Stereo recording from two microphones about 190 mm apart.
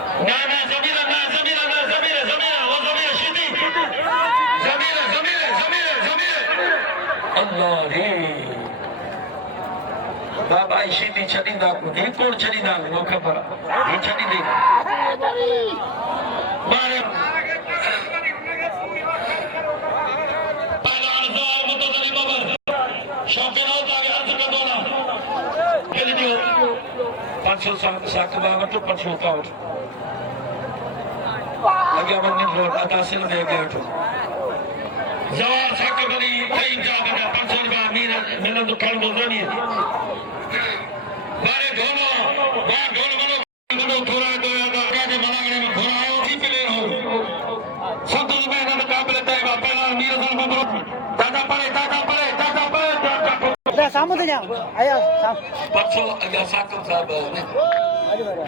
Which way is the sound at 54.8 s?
15° left (ahead or behind).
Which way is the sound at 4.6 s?
60° right (ahead or behind).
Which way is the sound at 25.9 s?
50° right (ahead or behind).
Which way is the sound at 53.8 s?
10° left (ahead or behind).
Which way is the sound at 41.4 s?
65° right (ahead or behind).